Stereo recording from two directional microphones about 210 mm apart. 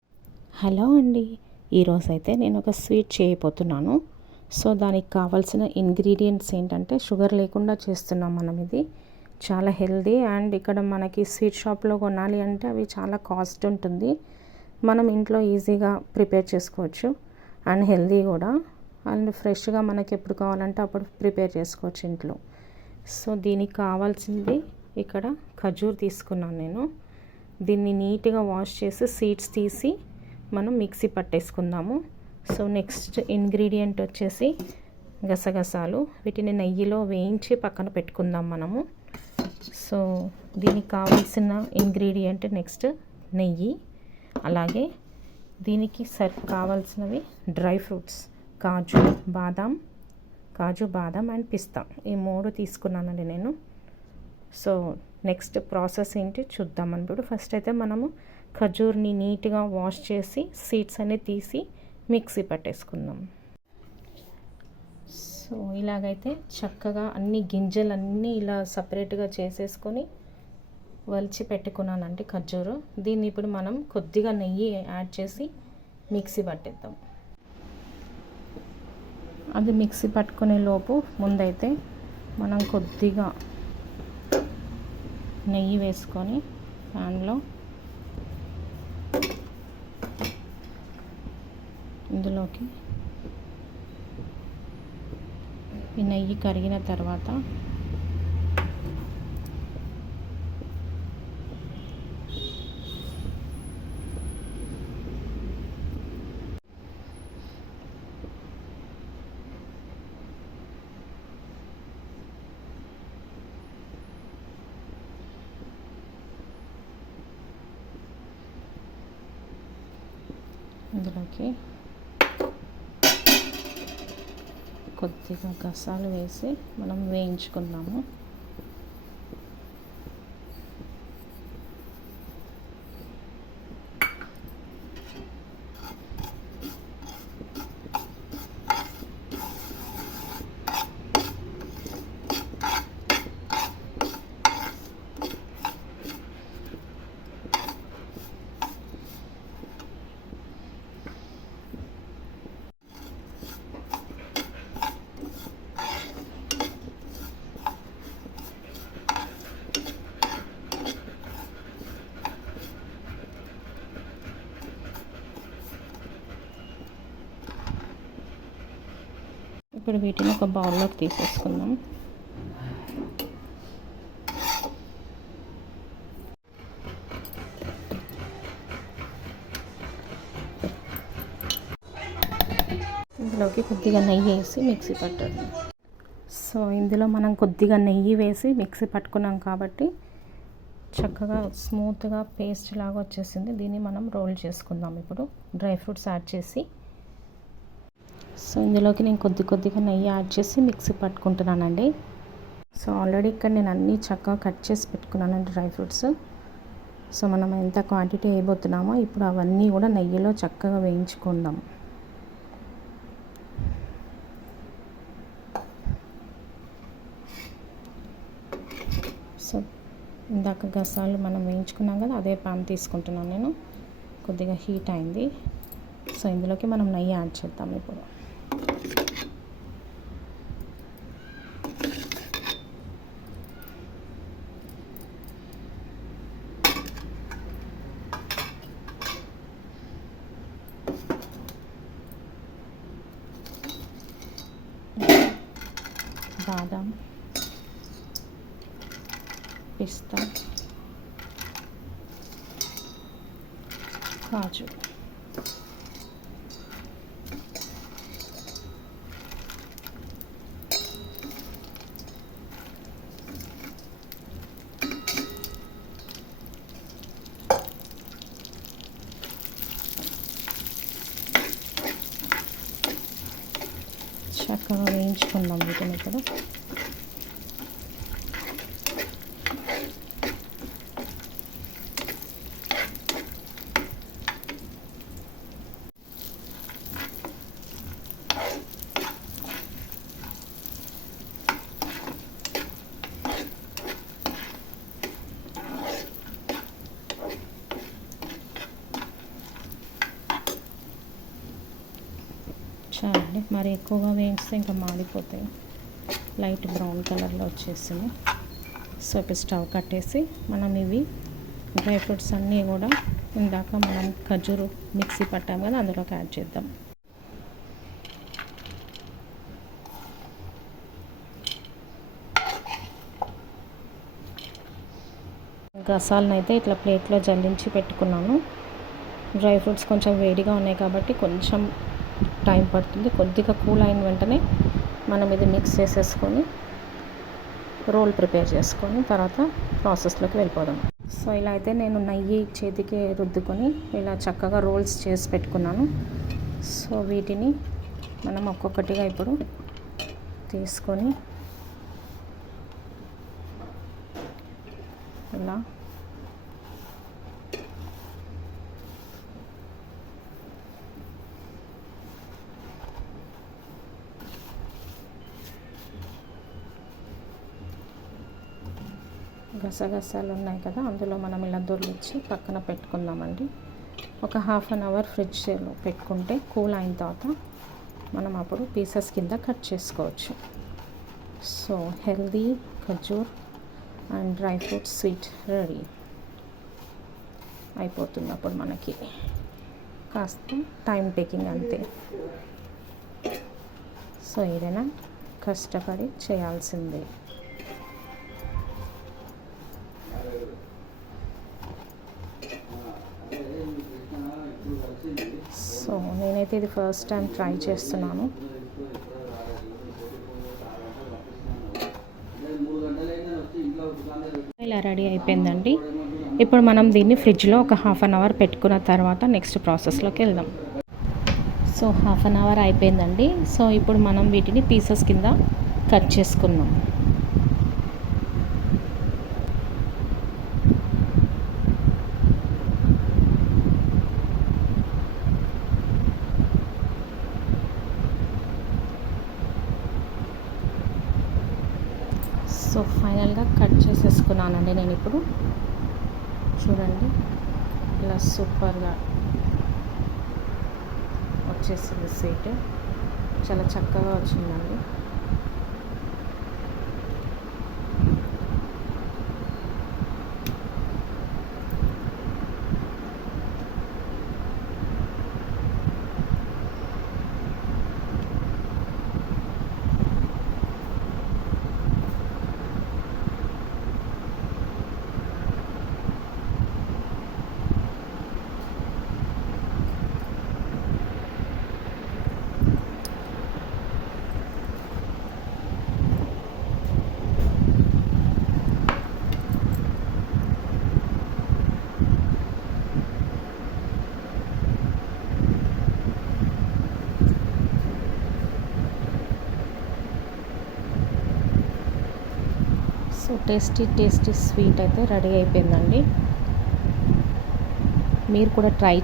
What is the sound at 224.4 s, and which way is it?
A woman's voice, 25° right (ahead or behind).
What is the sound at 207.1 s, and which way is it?
A woman's voice, 15° right (ahead or behind).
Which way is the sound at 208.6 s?
15° right (ahead or behind).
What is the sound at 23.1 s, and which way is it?
A woman's voice, 5° left (ahead or behind).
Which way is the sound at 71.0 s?
5° left (ahead or behind).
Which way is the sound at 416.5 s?
25° right (ahead or behind).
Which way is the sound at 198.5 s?
20° right (ahead or behind).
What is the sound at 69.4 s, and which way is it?
A woman's voice, 5° left (ahead or behind).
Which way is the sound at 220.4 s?
25° right (ahead or behind).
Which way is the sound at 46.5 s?
10° right (ahead or behind).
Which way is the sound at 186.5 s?
15° right (ahead or behind).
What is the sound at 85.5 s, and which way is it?
Speech, 15° right (ahead or behind).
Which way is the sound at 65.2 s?
5° left (ahead or behind).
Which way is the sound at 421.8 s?
25° right (ahead or behind).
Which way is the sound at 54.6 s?
10° right (ahead or behind).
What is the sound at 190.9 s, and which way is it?
A woman's voice, 10° right (ahead or behind).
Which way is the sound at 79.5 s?
20° right (ahead or behind).